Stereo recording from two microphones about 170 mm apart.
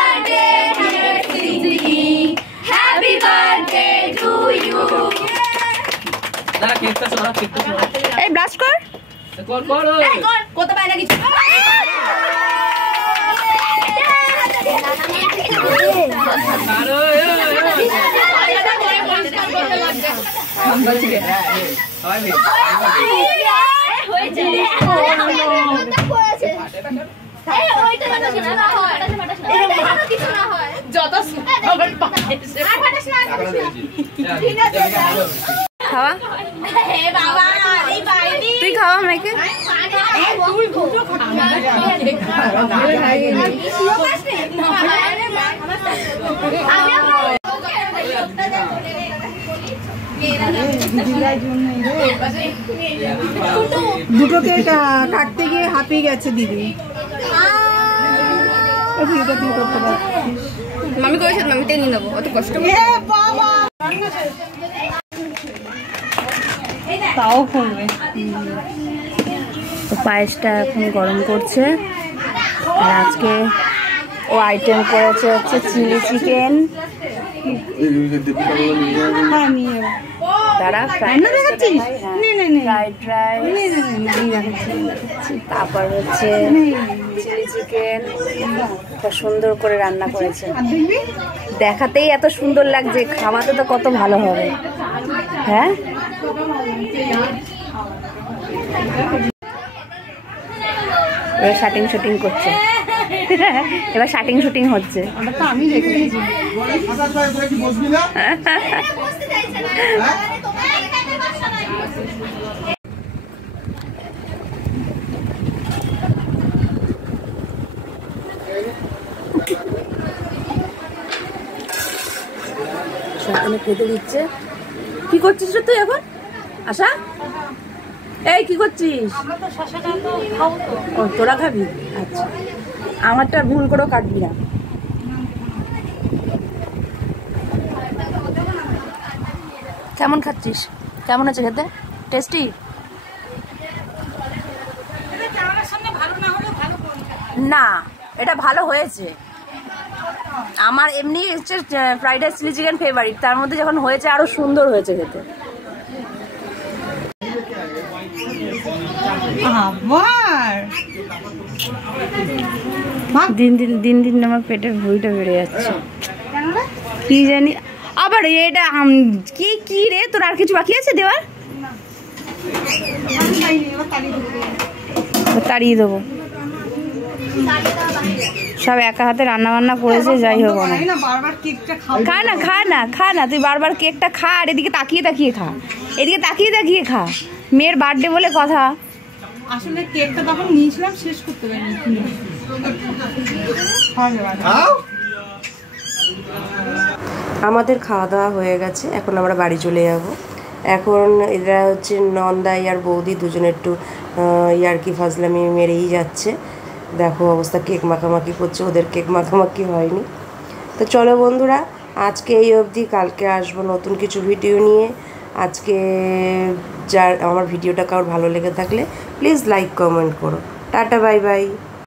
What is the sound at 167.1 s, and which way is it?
A woman's voice, 15° right (ahead or behind).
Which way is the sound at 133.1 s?
20° left (ahead or behind).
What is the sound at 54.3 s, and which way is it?
Speech, 20° right (ahead or behind).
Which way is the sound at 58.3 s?
20° right (ahead or behind).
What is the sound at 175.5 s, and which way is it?
A woman's voice, 15° right (ahead or behind).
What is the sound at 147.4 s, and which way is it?
A woman's voice, 15° left (ahead or behind).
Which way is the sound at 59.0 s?
45° right (ahead or behind).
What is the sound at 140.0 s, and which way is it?
Speech, 15° left (ahead or behind).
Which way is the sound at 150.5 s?
30° left (ahead or behind).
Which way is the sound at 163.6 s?
10° right (ahead or behind).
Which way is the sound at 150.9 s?
20° left (ahead or behind).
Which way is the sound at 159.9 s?
40° right (ahead or behind).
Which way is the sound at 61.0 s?
50° right (ahead or behind).